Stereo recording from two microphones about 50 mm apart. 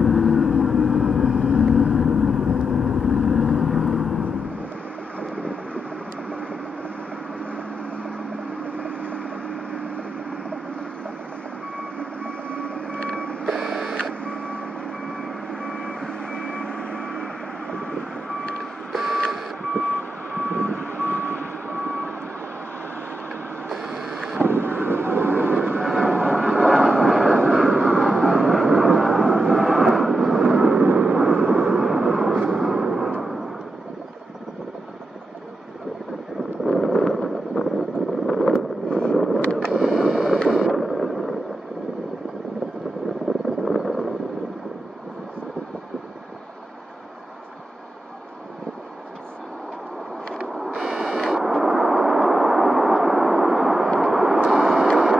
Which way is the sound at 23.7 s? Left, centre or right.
Centre.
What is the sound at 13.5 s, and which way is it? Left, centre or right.
Printer, centre.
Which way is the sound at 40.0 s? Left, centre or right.
Centre.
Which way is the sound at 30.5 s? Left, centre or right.
Centre.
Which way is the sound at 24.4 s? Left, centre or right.
Right.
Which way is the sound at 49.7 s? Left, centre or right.
Centre.